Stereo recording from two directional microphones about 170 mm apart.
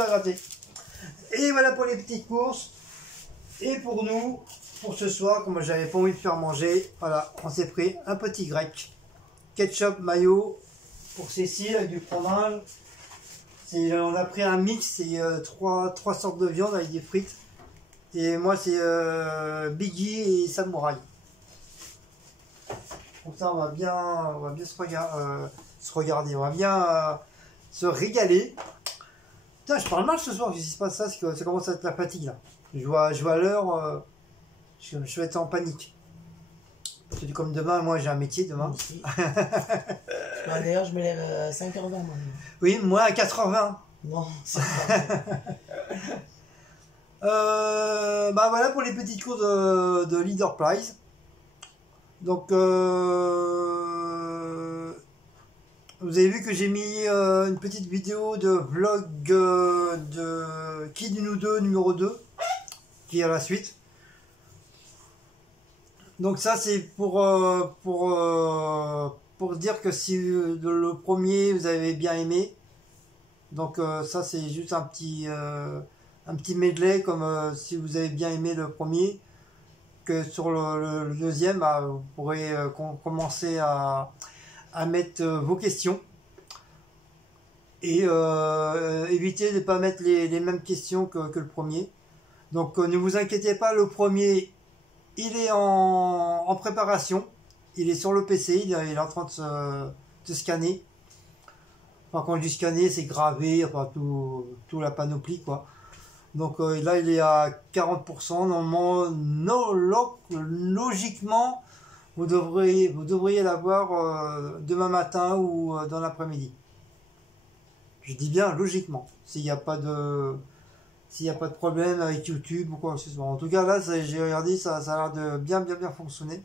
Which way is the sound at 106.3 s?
Centre (ahead or behind).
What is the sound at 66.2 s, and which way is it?
Speech, centre (ahead or behind).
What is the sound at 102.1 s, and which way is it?
Speech, 5° right (ahead or behind).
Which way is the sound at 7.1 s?
Centre (ahead or behind).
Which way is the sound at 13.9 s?
15° right (ahead or behind).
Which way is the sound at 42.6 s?
Centre (ahead or behind).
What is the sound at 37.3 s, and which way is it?
Speech, centre (ahead or behind).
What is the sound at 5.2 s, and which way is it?
A man's voice, 20° right (ahead or behind).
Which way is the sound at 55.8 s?
Centre (ahead or behind).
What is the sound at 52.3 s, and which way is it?
Mantra, centre (ahead or behind).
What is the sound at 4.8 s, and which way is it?
A man's voice, 30° right (ahead or behind).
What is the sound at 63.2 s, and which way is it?
Speech, 5° right (ahead or behind).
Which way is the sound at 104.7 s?
5° right (ahead or behind).